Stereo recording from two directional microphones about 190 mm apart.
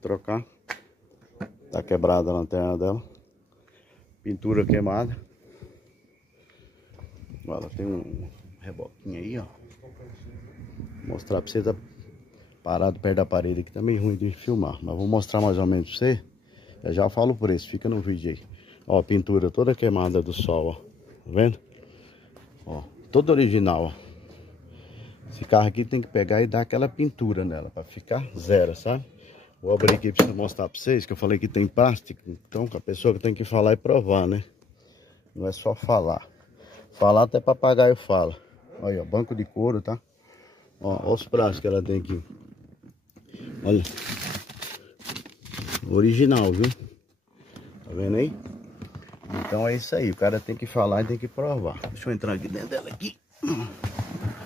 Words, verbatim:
Trocar. Tá quebrada a lanterna dela. Pintura queimada. Ela tem um reboquinho aí, ó. Vou mostrar pra você. Tá parado perto da parede aqui. Tá meio ruim de filmar. Mas vou mostrar mais ou menos pra você. Eu já falo o preço. Fica no vídeo aí. Ó, a pintura toda queimada do sol, ó. Tá vendo? Ó, todo original, ó. Esse carro aqui tem que pegar e dar aquela pintura nela. Pra ficar zero, sabe? Vou abrir aqui pra mostrar pra vocês, que eu falei que tem plástico. Então, a pessoa que tem que falar e provar, né? Não é só falar. Falar até papagaio fala. Olha, ó, banco de couro, tá? Ó, olha os plásticos que ela tem aqui. Olha. Original, viu? Tá vendo aí? Então é isso aí. O cara tem que falar e tem que provar. Deixa eu entrar aqui dentro dela aqui.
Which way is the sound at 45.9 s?
40° left (ahead or behind).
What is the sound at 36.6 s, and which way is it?
A man's voice, 25° left (ahead or behind).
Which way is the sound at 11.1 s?
20° left (ahead or behind).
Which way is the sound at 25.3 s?
30° left (ahead or behind).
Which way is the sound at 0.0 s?
10° left (ahead or behind).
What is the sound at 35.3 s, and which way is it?
Speech, 15° left (ahead or behind).